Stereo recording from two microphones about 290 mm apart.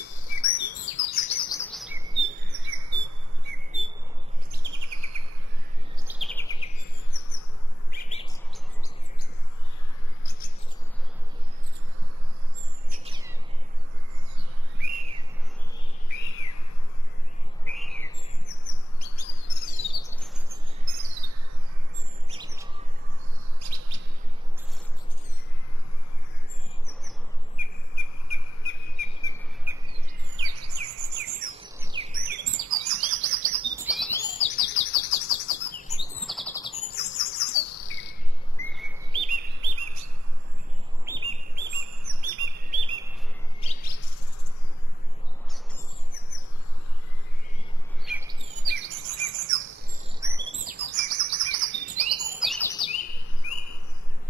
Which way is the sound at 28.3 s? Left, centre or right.
Left.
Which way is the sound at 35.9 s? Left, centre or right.
Left.